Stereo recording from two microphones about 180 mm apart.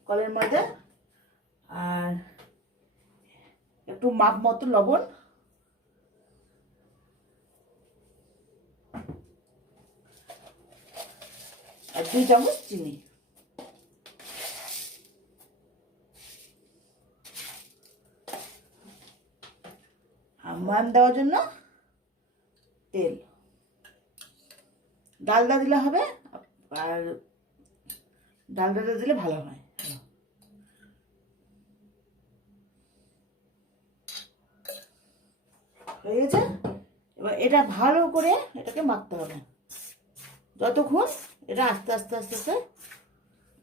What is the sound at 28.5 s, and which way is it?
A woman's voice, 45° right (ahead or behind).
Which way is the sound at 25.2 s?
45° right (ahead or behind).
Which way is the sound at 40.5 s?
35° right (ahead or behind).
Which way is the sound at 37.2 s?
50° right (ahead or behind).